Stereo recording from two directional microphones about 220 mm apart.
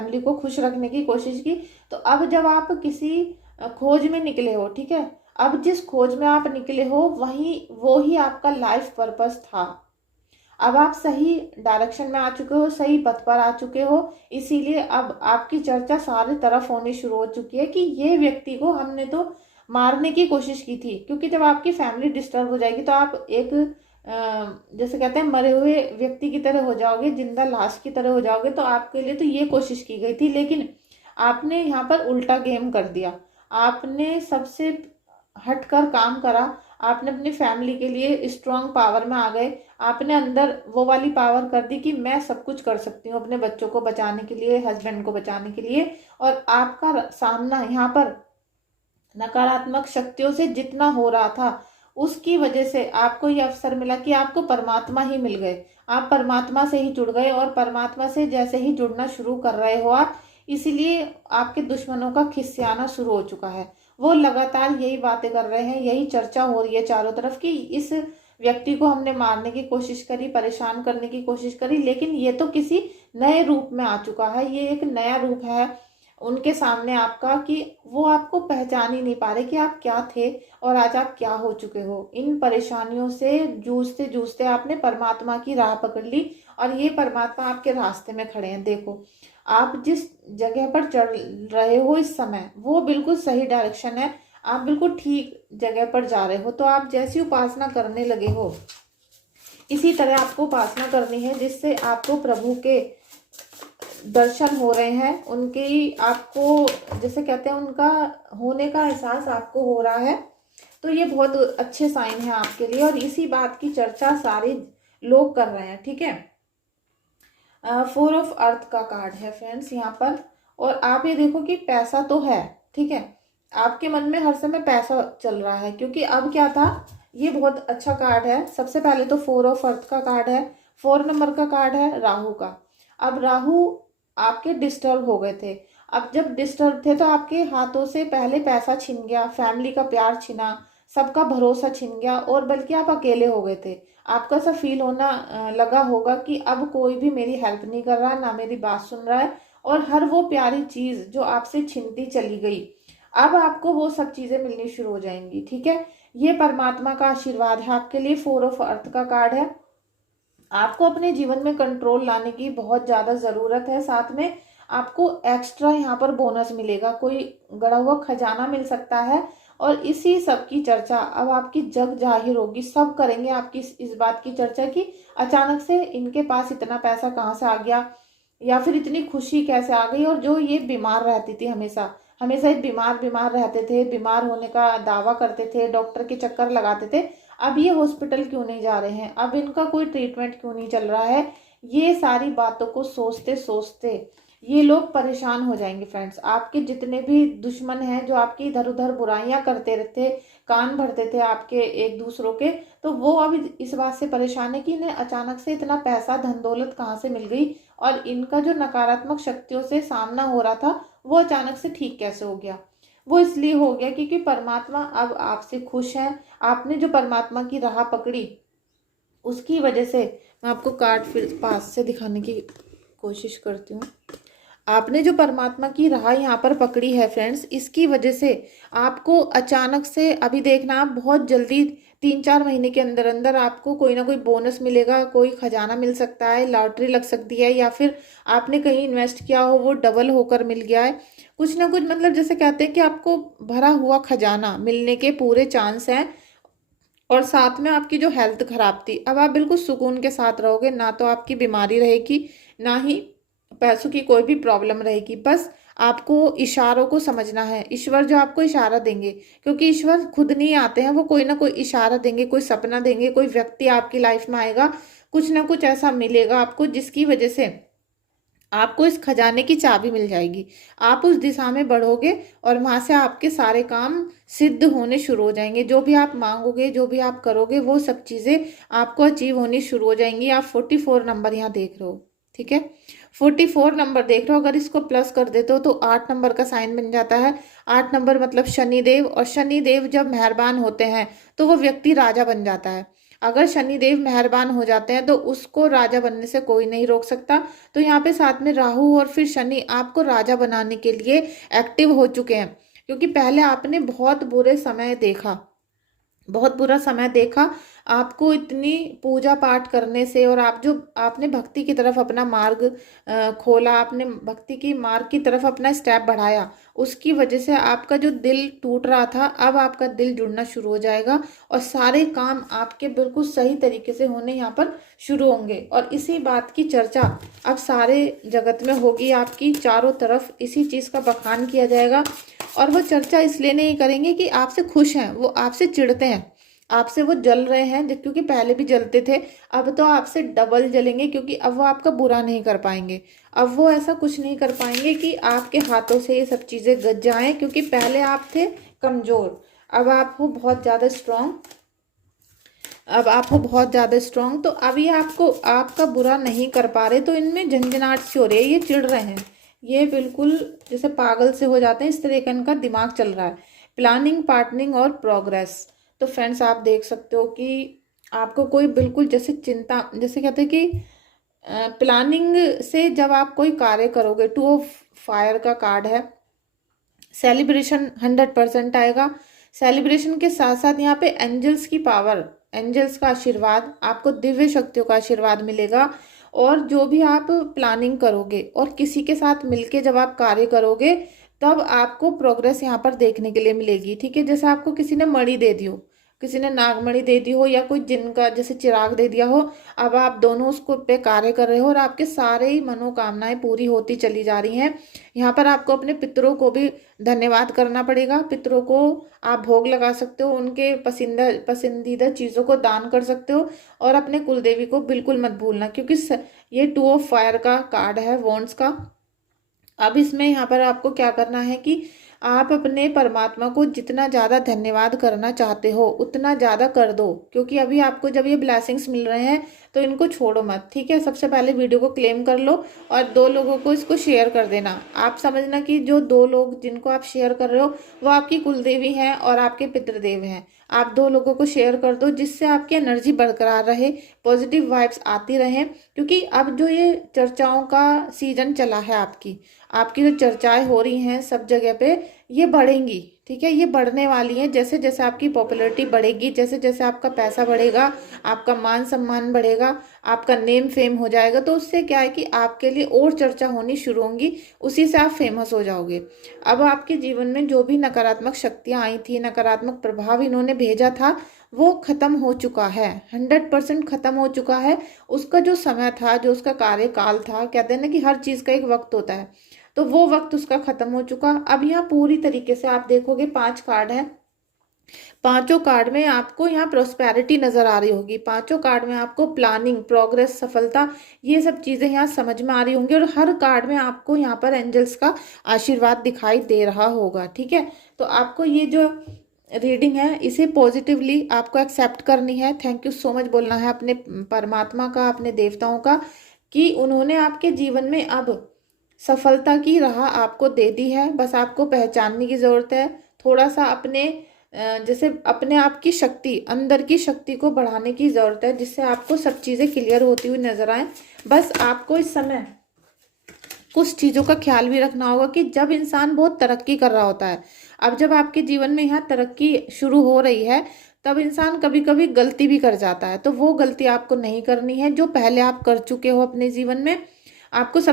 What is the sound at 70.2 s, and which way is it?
A woman's voice, 30° right (ahead or behind).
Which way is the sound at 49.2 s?
30° right (ahead or behind).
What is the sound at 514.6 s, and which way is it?
A woman's voice, 45° right (ahead or behind).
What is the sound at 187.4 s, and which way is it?
A woman's voice, 25° right (ahead or behind).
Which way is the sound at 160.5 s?
30° right (ahead or behind).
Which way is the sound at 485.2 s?
35° right (ahead or behind).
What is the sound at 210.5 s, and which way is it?
A woman's voice, 25° right (ahead or behind).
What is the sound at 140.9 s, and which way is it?
A woman's voice, 30° right (ahead or behind).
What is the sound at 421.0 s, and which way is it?
Speech, 45° right (ahead or behind).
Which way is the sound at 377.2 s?
45° right (ahead or behind).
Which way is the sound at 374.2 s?
45° right (ahead or behind).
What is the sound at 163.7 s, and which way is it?
A woman's voice, 30° right (ahead or behind).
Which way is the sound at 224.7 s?
35° right (ahead or behind).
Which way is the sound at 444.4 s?
45° right (ahead or behind).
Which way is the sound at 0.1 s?
30° right (ahead or behind).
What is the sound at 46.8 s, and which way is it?
A woman's voice, 30° right (ahead or behind).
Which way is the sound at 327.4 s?
45° right (ahead or behind).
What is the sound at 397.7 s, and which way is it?
Speech, 45° right (ahead or behind).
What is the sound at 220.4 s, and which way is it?
A woman's voice, 45° right (ahead or behind).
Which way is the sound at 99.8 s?
30° right (ahead or behind).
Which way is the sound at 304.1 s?
45° right (ahead or behind).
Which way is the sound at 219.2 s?
30° right (ahead or behind).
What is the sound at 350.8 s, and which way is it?
Speech, 50° right (ahead or behind).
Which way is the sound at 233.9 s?
45° right (ahead or behind).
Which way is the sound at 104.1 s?
25° right (ahead or behind).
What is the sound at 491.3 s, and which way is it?
A woman's voice, 45° right (ahead or behind).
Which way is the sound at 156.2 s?
30° right (ahead or behind).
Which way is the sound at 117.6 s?
30° right (ahead or behind).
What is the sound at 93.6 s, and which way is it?
Speech, 30° right (ahead or behind).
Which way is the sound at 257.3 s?
45° right (ahead or behind).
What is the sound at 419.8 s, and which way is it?
Speech, 45° right (ahead or behind).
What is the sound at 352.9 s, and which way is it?
Speech, 45° right (ahead or behind).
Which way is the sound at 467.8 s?
45° right (ahead or behind).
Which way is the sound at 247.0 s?
45° right (ahead or behind).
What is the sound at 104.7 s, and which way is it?
Speech, 35° right (ahead or behind).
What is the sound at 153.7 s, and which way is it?
A woman's voice, 30° right (ahead or behind).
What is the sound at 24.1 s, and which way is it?
A woman's voice, 30° right (ahead or behind).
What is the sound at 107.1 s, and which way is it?
Speech, 35° right (ahead or behind).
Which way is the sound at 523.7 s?
45° right (ahead or behind).